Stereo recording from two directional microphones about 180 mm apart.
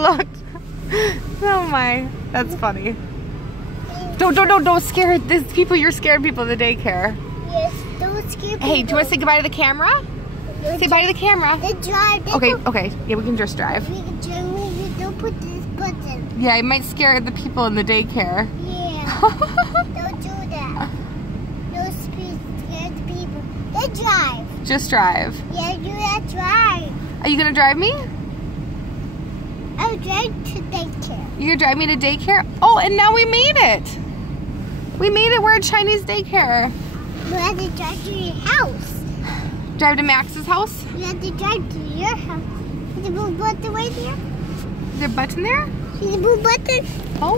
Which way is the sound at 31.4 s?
30° left (ahead or behind).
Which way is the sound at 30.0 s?
10° left (ahead or behind).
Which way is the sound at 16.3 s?
20° left (ahead or behind).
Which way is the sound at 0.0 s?
20° left (ahead or behind).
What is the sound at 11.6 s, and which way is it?
A child's voice, 10° left (ahead or behind).